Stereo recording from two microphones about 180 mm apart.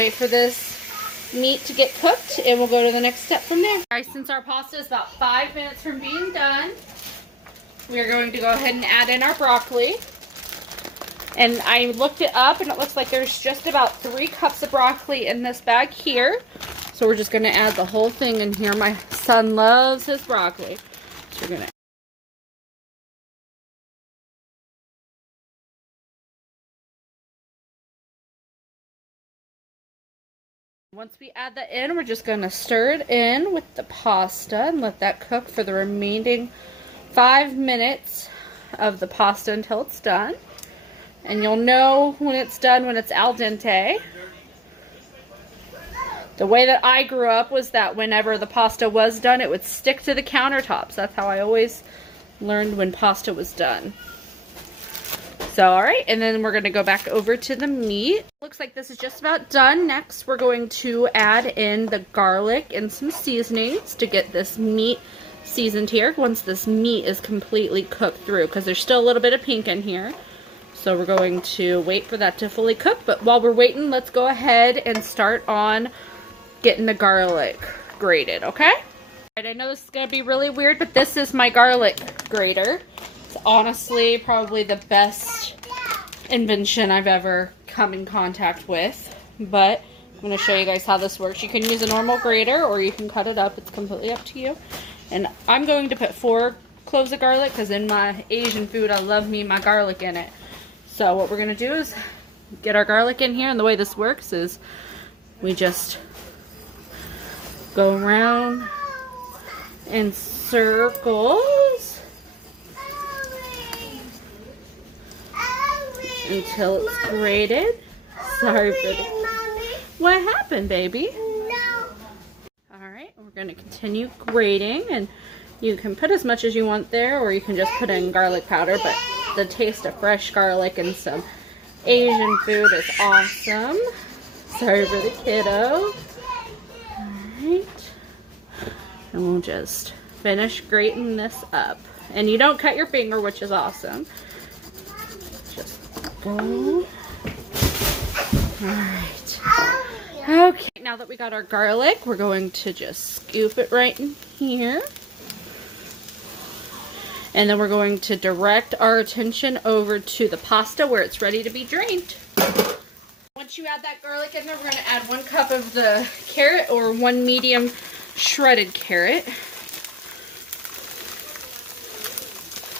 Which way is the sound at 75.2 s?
Centre (ahead or behind).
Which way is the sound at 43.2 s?
15° right (ahead or behind).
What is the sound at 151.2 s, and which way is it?
Speech, 30° right (ahead or behind).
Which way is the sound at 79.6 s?
30° left (ahead or behind).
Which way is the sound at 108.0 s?
35° right (ahead or behind).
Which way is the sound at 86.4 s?
40° left (ahead or behind).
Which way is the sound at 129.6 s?
30° right (ahead or behind).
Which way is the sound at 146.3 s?
25° right (ahead or behind).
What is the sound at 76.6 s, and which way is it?
Speech, 15° right (ahead or behind).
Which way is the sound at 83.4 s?
40° left (ahead or behind).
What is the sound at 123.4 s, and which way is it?
A child's voice, 35° right (ahead or behind).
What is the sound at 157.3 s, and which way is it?
Speech, 25° right (ahead or behind).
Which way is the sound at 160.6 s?
15° right (ahead or behind).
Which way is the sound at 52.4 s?
30° right (ahead or behind).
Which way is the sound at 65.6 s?
30° right (ahead or behind).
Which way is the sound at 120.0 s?
40° right (ahead or behind).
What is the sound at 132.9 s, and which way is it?
Speech, 10° right (ahead or behind).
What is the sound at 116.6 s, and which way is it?
Speech, 35° right (ahead or behind).